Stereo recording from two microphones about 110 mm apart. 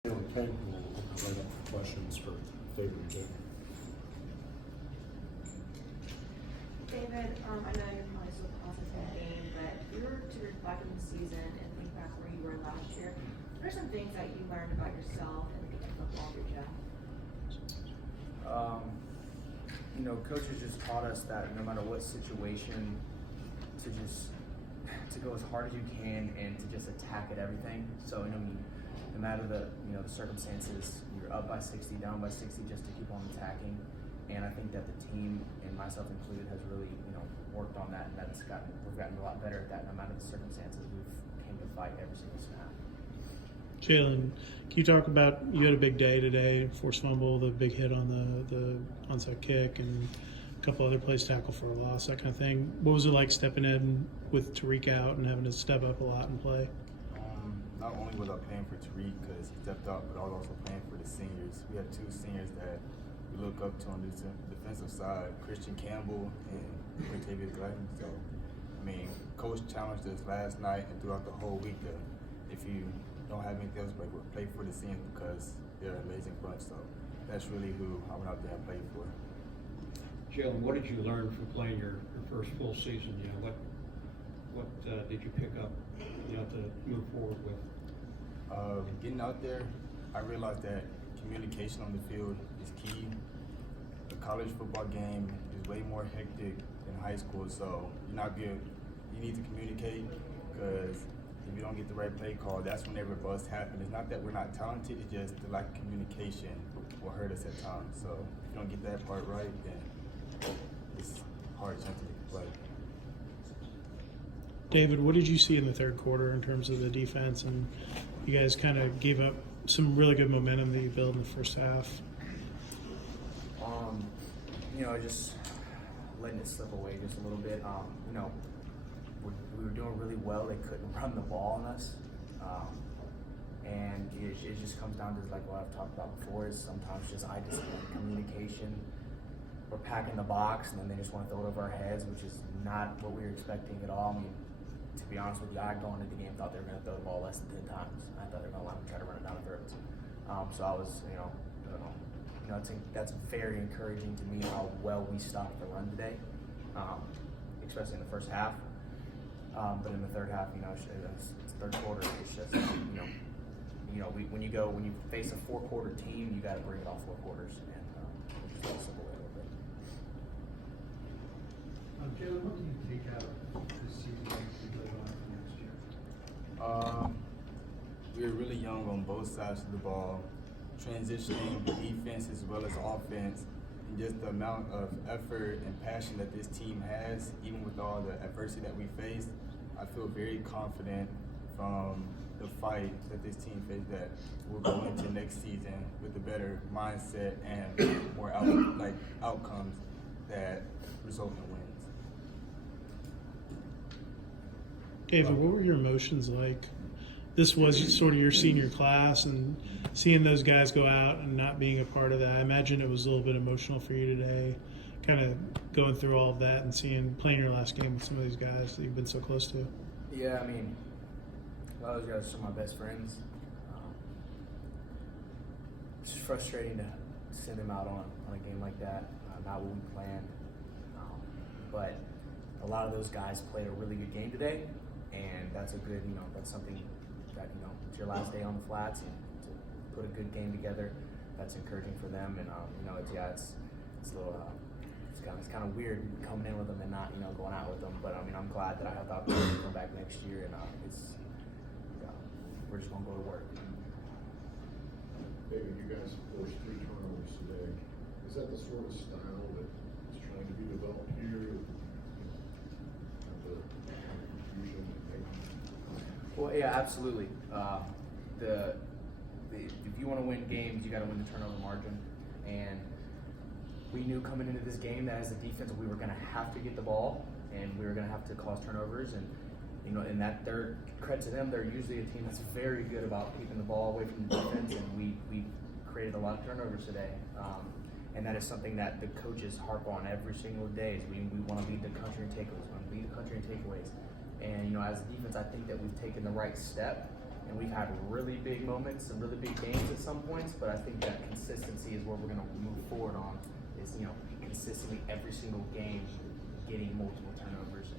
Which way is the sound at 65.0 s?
Centre (ahead or behind).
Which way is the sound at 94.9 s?
Centre (ahead or behind).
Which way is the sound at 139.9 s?
20° right (ahead or behind).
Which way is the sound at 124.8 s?
20° right (ahead or behind).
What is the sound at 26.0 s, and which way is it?
A man's voice, 25° right (ahead or behind).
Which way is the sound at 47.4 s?
60° right (ahead or behind).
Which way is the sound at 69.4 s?
Centre (ahead or behind).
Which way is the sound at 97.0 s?
Centre (ahead or behind).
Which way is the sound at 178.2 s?
Centre (ahead or behind).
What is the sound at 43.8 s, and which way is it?
A man's voice, 65° right (ahead or behind).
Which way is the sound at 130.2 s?
15° right (ahead or behind).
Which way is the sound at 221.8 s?
20° right (ahead or behind).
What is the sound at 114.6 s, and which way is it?
Speech, 70° right (ahead or behind).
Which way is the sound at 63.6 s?
Centre (ahead or behind).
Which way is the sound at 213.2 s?
70° right (ahead or behind).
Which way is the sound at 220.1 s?
25° right (ahead or behind).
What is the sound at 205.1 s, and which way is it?
Speech, 85° right.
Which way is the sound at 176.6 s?
5° right (ahead or behind).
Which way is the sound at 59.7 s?
Centre (ahead or behind).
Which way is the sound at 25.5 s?
5° right (ahead or behind).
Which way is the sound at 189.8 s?
Centre (ahead or behind).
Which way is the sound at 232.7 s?
20° right (ahead or behind).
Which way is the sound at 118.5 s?
65° right (ahead or behind).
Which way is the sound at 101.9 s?
Centre (ahead or behind).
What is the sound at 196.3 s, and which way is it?
A man's voice, centre (ahead or behind).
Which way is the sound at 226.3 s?
Centre (ahead or behind).